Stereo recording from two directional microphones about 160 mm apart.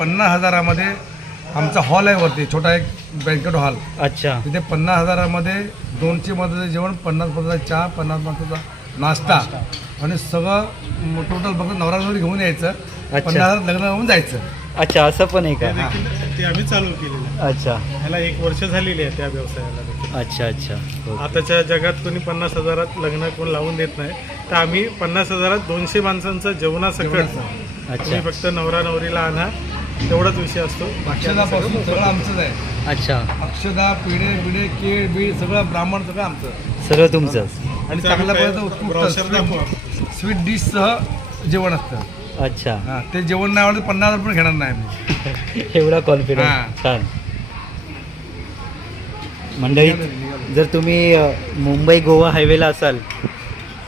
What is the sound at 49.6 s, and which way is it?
A man's voice, 10° right (ahead or behind).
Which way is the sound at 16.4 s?
90° right.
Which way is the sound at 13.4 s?
Centre (ahead or behind).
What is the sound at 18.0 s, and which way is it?
A man's voice, 15° right (ahead or behind).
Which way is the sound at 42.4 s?
10° right (ahead or behind).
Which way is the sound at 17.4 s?
15° right (ahead or behind).